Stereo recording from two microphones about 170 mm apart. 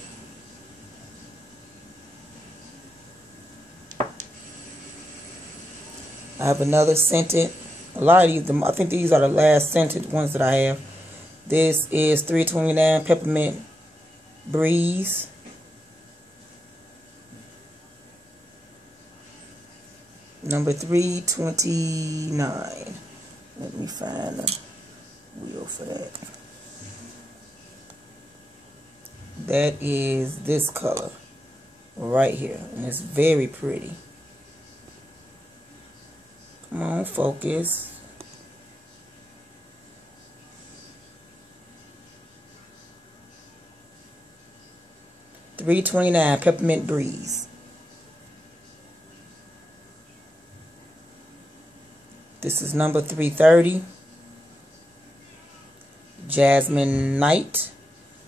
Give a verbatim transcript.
I have another scented. A lot of these, I think these are the last scented ones that I have. This is three twenty-nine Peppermint Breeze. Number three twenty-nine. Let me find the wheel for that. That is this color right here. And it's very pretty. Come on, focus. three twenty-nine Peppermint Breeze. This is number three thirty. Jasmine Night.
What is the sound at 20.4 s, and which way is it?
Speech, 15° right (ahead or behind).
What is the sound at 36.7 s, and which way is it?
Speech, 10° right (ahead or behind).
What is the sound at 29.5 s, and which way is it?
Speech, 15° right (ahead or behind).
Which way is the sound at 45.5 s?
10° right (ahead or behind).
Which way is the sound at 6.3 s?
15° right (ahead or behind).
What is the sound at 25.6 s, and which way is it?
Speech, 25° right (ahead or behind).